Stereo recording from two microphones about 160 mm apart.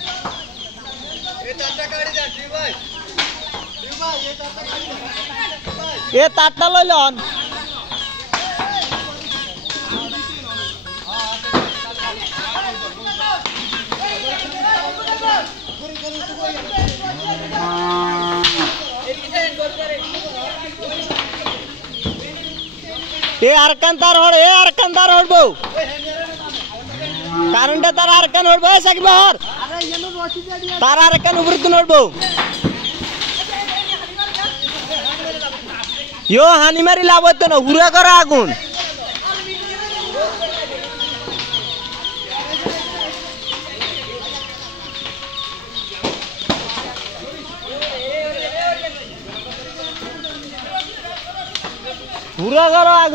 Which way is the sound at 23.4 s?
50° right (ahead or behind).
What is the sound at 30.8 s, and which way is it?
A man's voice, 50° right (ahead or behind).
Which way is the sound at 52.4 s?
45° right (ahead or behind).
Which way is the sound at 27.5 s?
50° right (ahead or behind).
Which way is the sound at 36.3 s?
45° right (ahead or behind).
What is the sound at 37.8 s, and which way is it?
Speech, 20° right (ahead or behind).